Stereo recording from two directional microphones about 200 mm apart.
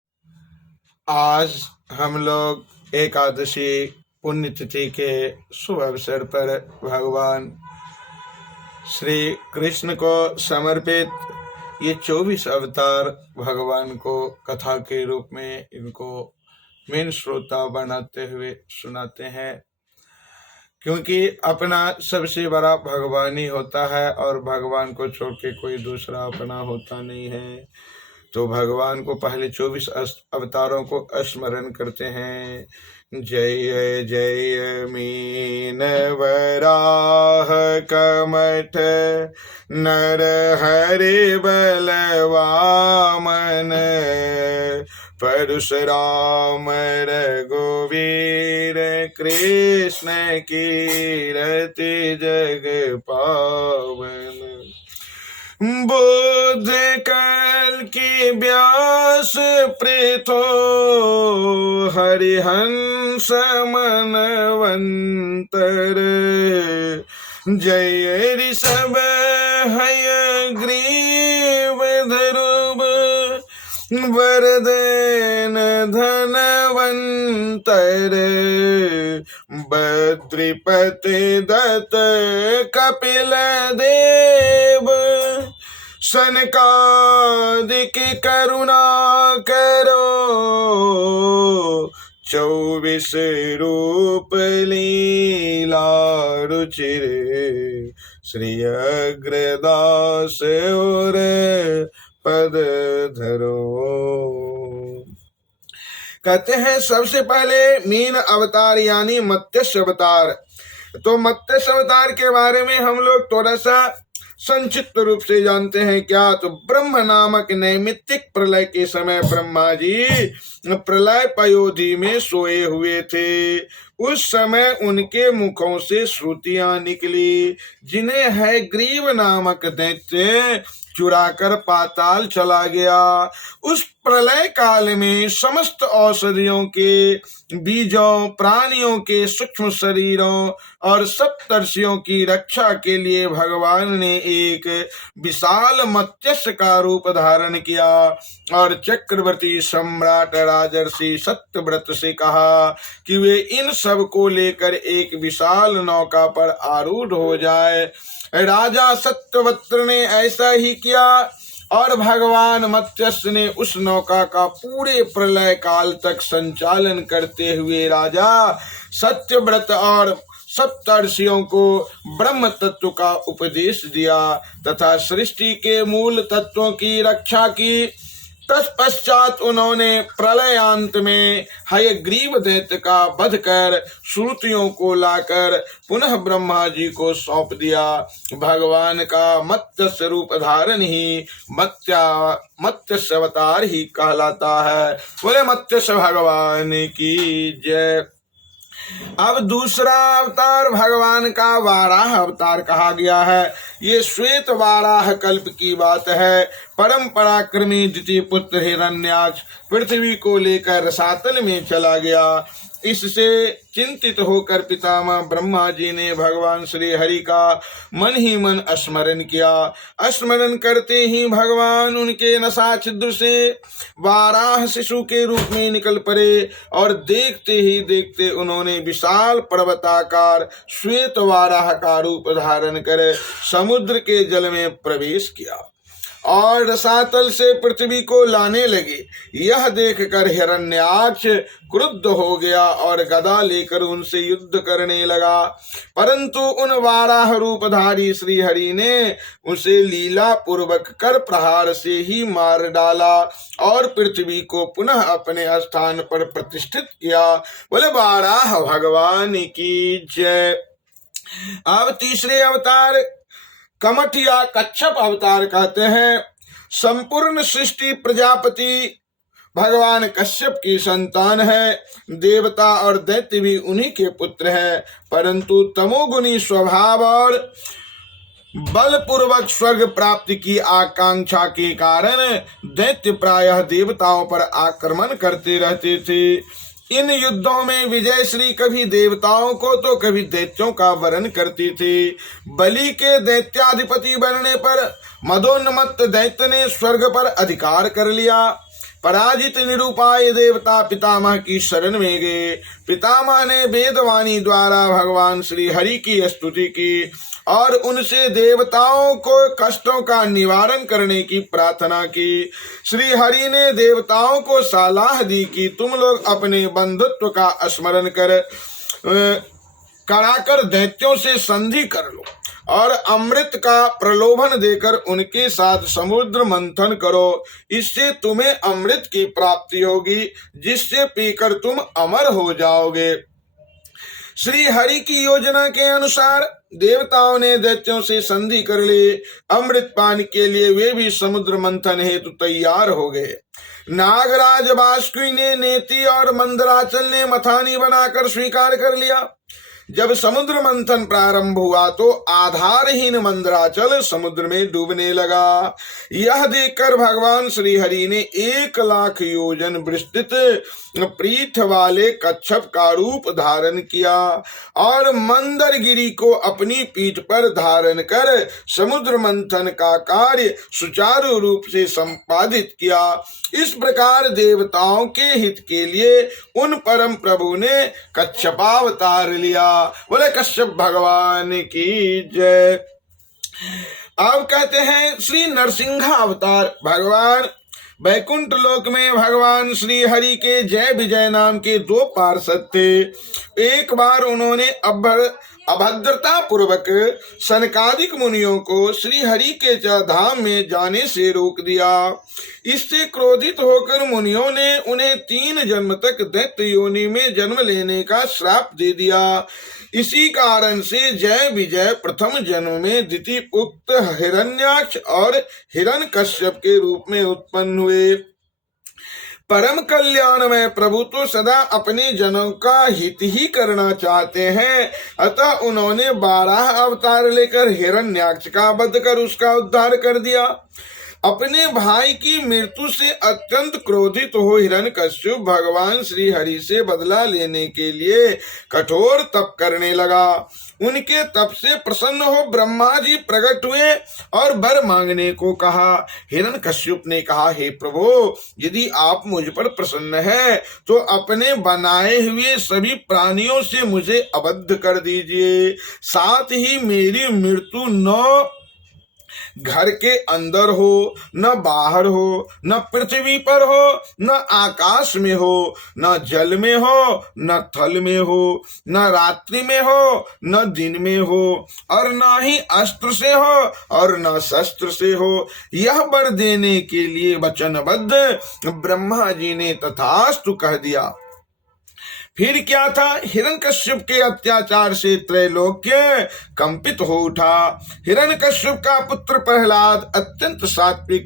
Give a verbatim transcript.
आज हम लोग एकादशी पुण्यतिथि के शुभ अवसर पर भगवान श्री कृष्ण को समर्पित ये चौबीस अवतार भगवान को कथा के रूप में इनको मेन श्रोता बनाते हुए सुनाते हैं, क्योंकि अपना सबसे बड़ा भगवान ही होता है और भगवान को छोड़ के कोई दूसरा अपना होता नहीं है। तो भगवान को पहले चौबीस अवतारों को स्मरण करते हैं। जय जय मीन वराह कमठ नर हरि बलवामन परशुराम रघुवीर कृष्ण कीरति जग पावन बुद्ध कल की व्यास प्रेथो हरिहंस मनवंतर जय ऋषभ हयग्रीव ध्रुव वरदेन धनवंतर बद्रिपति दत्त कपिल देव सनकादिक करुणा करो चौबीस रूप लीला रुचिर श्री अग्रदास और पद धरो। कहते हैं सबसे पहले मीन अवतार यानी मत्स्य अवतार। तो मत्स्य अवतार के बारे में हम लोग थोड़ा सा संक्षिप्त रूप से जानते हैं। क्या तो ब्रह्म नामक नैमित्तिक प्रलय के समय ब्रह्मा जी प्रलय पयोधि में सोए हुए थे। उस समय उनके मुखों से श्रुतियां निकली, जिन्हें हयग्रीव नामक दैत्य चुराकर पाताल चला गया। उस प्रलय काल में समस्त औषधियों के बीजों, प्राणियों के सूक्ष्म शरीरों और सप्तर्षियों की रक्षा के लिए भगवान ने एक विशाल मत्स्य का रूप धारण किया और चक्रवर्ती सम्राट राजर्षि सत्यव्रत से कहा कि वे इन सब को लेकर एक विशाल नौका पर आरूढ़ हो जाए। राजा सत्यव्रत ने ऐसा ही किया और भगवान मत्स्य ने उस नौका का पूरे प्रलय काल तक संचालन करते हुए राजा सत्यव्रत और सप्तर्षियों को ब्रह्म तत्व का उपदेश दिया तथा सृष्टि के मूल तत्वों की रक्षा की। तत्पश्चात उन्होंने प्रलयांत में हयग्रीव दैत्य का वध कर श्रुतियों को लाकर पुनः ब्रह्मा जी को सौंप दिया। भगवान का मत्स्य रूप धारण ही मत्या मत्स्य अवतार ही कहलाता है। बोले मत्स्य भगवान की जय। अब दूसरा अवतार भगवान का वाराह अवतार कहा गया है। ये श्वेत वाराह कल्प की बात है। परम पराक्रमी द्वितीय पुत्र हिरण्याक्ष पृथ्वी को लेकर रसातल में चला गया। इससे चिंतित होकर पितामह ब्रह्मा जी ने भगवान श्री हरि का मन ही मन स्मरण किया। स्मरण करते ही भगवान उनके नसा छिद्र से वाराह शिशु के रूप में निकल पड़े और देखते ही देखते उन्होंने विशाल पर्वताकार श्वेत वाराह का रूप धारण कर समुद्र के जल में प्रवेश किया और रसातल से पृथ्वी को लाने लगे। यह देखकर हिरण्याक्ष क्रुद्ध हो गया और गदा लेकर उनसे युद्ध करने लगा, परंतु उन वाराह रूपधारी श्री हरि ने उसे लीला पूर्वक कर प्रहार से ही मार डाला और पृथ्वी को पुनः अपने स्थान पर प्रतिष्ठित किया। बोले वाराह भगवान की जय। अब तीसरे अवतार कमठ या कच्छप अवतार कहते हैं। संपूर्ण सृष्टि प्रजापति भगवान कश्यप की संतान है। देवता और दैत्य भी उन्हीं के पुत्र हैं, परंतु तमोगुणी स्वभाव और बलपूर्वक स्वर्ग प्राप्ति की आकांक्षा के कारण दैत्य प्रायः देवताओं पर आक्रमण करते रहते थे। इन युद्धों में विजय श्री कभी देवताओं को तो कभी दैत्यों का वरण करते थे। बलि के दैत्याधिपति बनने पर मदोन्मत्त दैत्य ने स्वर्ग पर अधिकार कर लिया। पराजित निरुपाय देवता पितामह की शरण में गए। पितामह ने वेदवाणी द्वारा भगवान श्री हरि की स्तुति की और उनसे देवताओं को कष्टों का निवारण करने की प्रार्थना की। श्री हरि ने देवताओं को सलाह दी कि तुम लोग अपने बंधुत्व का स्मरण कर कराकर दैत्यों से संधि कर लो और अमृत का प्रलोभन देकर उनके साथ समुद्र मंथन करो। इससे तुम्हें अमृत की प्राप्ति होगी, जिससे पीकर तुम अमर हो जाओगे। श्री हरि की योजना के अनुसार देवताओं ने दैत्यों से संधि कर ली। अमृत पान के लिए वे भी समुद्र मंथन हेतु तैयार हो गए। नागराज बाष्की ने नेति और मंदराचल ने मथानी बनाकर स्वीकार कर लिया। जब समुद्र मंथन प्रारंभ हुआ तो आधारहीन मंदराचल समुद्र में डूबने लगा। यह देखकर भगवान श्री हरि ने एक लाख योजन विस्तृत पीठ वाले कच्छप का रूप धारण किया और मंदरगिरी को अपनी पीठ पर धारण कर समुद्र मंथन का कार्य सुचारू रूप से संपादित किया। इस प्रकार देवताओं के हित के लिए उन परम प्रभु ने कच्छपावतार लिया। बोले कश्यप भगवान की जय। अब कहते हैं श्री नरसिंह अवतार। भगवान वैकुंठ लोक में भगवान श्री हरि के जय विजय नाम के दो पार्षद थे। एक बार उन्होंने अभद्रता पूर्वक सनकादिक मुनियों को श्री हरि के धाम में जाने से रोक दिया। इससे क्रोधित होकर मुनियों ने उन्हें तीन जन्म तक दैत्य योनि में जन्म लेने का श्राप दे दिया। इसी कारण से जय विजय प्रथम जन्म में द्वितीय उक्त हिरण्याक्ष और हिरण्यकश्यप के रूप में उत्पन्न हुए। परम कल्याणमय प्रभु तो सदा अपने जनों का हित ही करना चाहते हैं, अतः उन्होंने बारह अवतार लेकर हिरण्याक्ष का वध कर उसका उद्धार कर दिया। अपने भाई की मृत्यु से अत्यंत क्रोधित हो हिरण्यकश्यप भगवान श्री हरि से बदला लेने के लिए कठोर तप करने लगा। उनके तप से प्रसन्न हो ब्रह्मा जी प्रकट हुए और वर मांगने को कहा। हिरण्यकश्यप ने कहा, हे प्रभु, यदि आप मुझ पर प्रसन्न है तो अपने बनाए हुए सभी प्राणियों से मुझे अबद्ध कर दीजिए, साथ ही मेरी मृत्यु न घर के अंदर हो, न बाहर हो, न पृथ्वी पर हो, न आकाश में हो, न जल में हो, न थल में हो, न रात्रि में हो, न दिन में हो, और न ही अस्त्र से हो और न शस्त्र से हो। यह वर देने के लिए वचनबद्ध ब्रह्मा जी ने तथास्तु कह दिया। फिर क्या था, हिरण्यकश्यप के अत्याचार से त्रैलोक्य कंपित हो उठा। हिरण्यकश्यप का पुत्र प्रहलाद अत्यंत सात्विक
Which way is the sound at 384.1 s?
25° left (ahead or behind).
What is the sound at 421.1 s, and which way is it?
Speech, 20° left (ahead or behind).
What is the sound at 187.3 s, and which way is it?
Speech, 20° left (ahead or behind).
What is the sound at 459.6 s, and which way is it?
Speech, 20° left (ahead or behind).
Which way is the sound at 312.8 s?
20° left (ahead or behind).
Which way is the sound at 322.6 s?
15° left (ahead or behind).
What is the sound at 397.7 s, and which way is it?
Speech, 15° left (ahead or behind).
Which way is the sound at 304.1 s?
20° left (ahead or behind).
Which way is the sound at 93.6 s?
15° left (ahead or behind).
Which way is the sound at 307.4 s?
20° left (ahead or behind).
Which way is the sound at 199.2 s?
20° left (ahead or behind).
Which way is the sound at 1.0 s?
10° left (ahead or behind).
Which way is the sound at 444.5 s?
25° left (ahead or behind).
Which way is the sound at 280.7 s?
15° left (ahead or behind).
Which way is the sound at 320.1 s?
25° left (ahead or behind).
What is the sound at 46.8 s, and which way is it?
Mantra, 15° left (ahead or behind).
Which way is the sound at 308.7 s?
20° left (ahead or behind).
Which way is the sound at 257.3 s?
15° left (ahead or behind).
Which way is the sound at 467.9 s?
25° left (ahead or behind).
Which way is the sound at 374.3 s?
15° left (ahead or behind).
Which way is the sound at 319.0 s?
15° left (ahead or behind).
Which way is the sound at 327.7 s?
15° left (ahead or behind).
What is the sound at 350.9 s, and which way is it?
Speech, 15° left (ahead or behind).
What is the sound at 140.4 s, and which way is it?
Speech, 20° left (ahead or behind).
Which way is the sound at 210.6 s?
20° left (ahead or behind).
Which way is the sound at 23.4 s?
10° left (ahead or behind).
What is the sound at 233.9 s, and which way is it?
Speech, 20° left (ahead or behind).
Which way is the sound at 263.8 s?
15° left (ahead or behind).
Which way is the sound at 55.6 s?
15° left (ahead or behind).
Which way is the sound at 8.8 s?
10° left (ahead or behind).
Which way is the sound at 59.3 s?
20° left (ahead or behind).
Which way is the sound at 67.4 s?
15° left (ahead or behind).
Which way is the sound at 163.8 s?
15° left (ahead or behind).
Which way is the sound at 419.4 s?
20° left (ahead or behind).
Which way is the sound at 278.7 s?
25° left (ahead or behind).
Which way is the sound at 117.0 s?
20° left (ahead or behind).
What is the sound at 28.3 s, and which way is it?
Mantra, 15° left (ahead or behind).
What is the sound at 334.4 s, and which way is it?
Speech, 15° left (ahead or behind).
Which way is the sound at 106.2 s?
20° left (ahead or behind).